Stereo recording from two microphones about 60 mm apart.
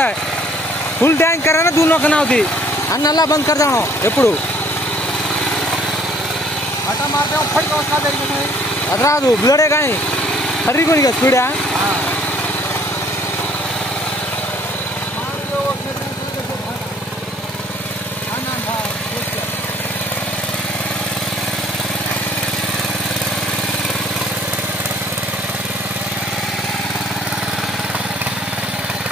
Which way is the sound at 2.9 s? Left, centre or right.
Left.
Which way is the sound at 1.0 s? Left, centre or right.
Left.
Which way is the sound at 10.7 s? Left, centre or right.
Left.